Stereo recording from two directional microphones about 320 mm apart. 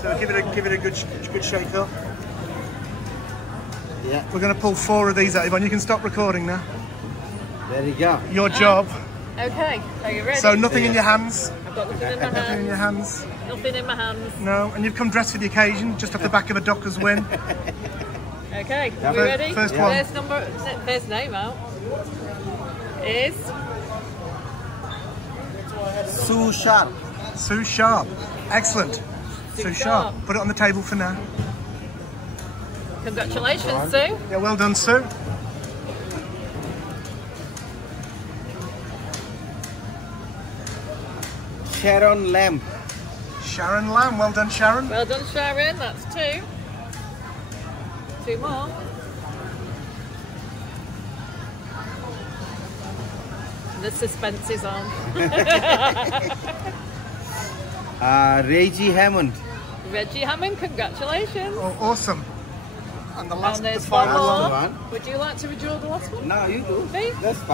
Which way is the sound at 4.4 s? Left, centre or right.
Centre.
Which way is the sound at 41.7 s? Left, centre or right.
Left.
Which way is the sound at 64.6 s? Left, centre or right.
Left.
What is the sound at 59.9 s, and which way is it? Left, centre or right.
Speech, centre.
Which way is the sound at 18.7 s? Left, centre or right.
Centre.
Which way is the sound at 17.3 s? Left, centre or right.
Left.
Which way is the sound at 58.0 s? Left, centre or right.
Left.